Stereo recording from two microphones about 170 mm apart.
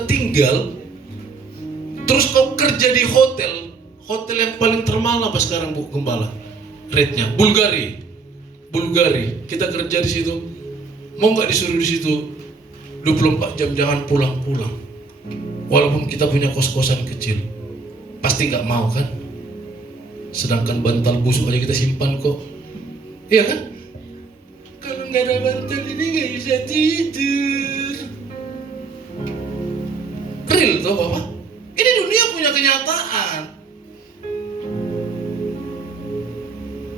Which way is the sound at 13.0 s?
50° left (ahead or behind).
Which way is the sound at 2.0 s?
60° left (ahead or behind).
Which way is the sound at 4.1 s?
50° left (ahead or behind).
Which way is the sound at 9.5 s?
45° left (ahead or behind).